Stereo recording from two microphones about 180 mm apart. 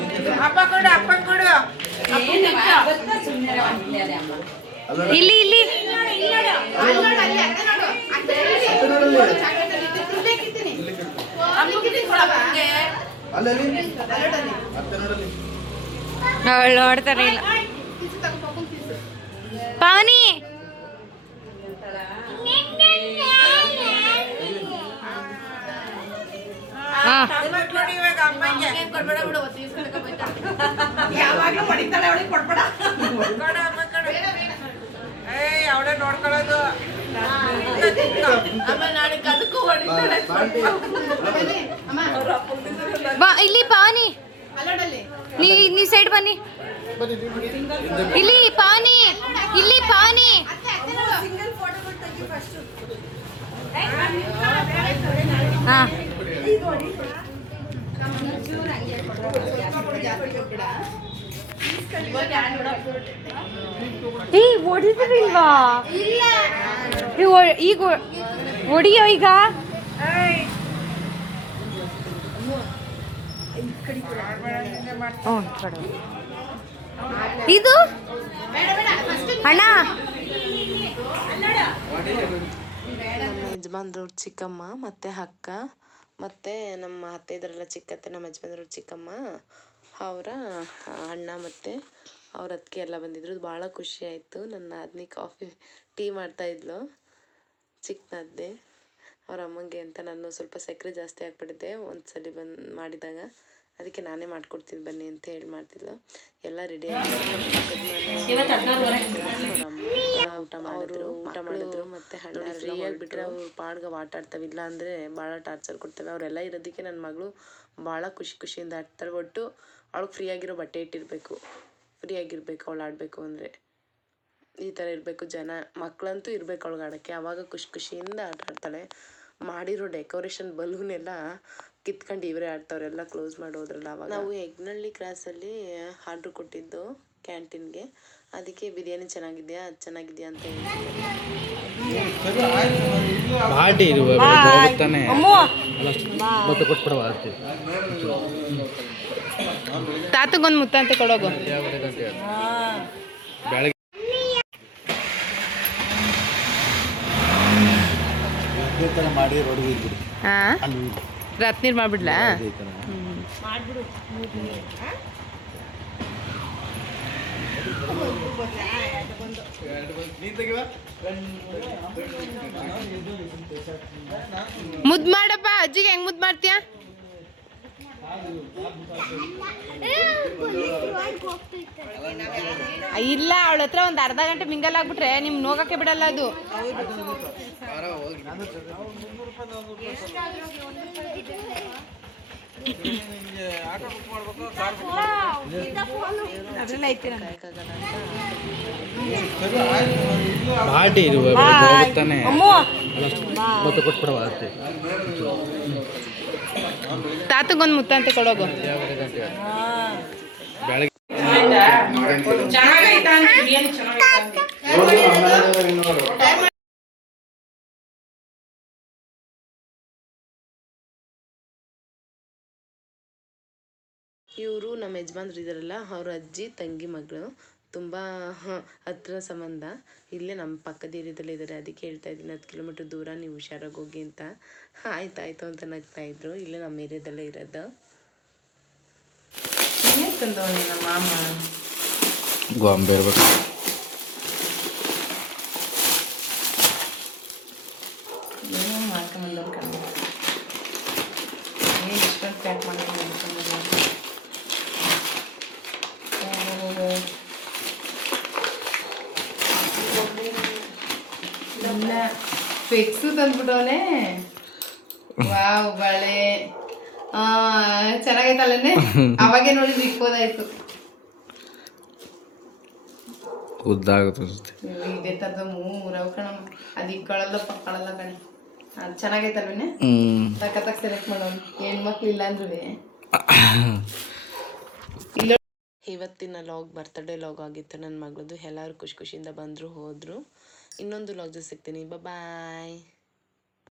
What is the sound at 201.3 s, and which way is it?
Speech, 10° left (ahead or behind).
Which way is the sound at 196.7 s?
70° left (ahead or behind).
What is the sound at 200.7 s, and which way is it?
Speech, 35° left (ahead or behind).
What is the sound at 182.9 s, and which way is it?
Speech, 35° left (ahead or behind).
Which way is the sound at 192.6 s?
35° left (ahead or behind).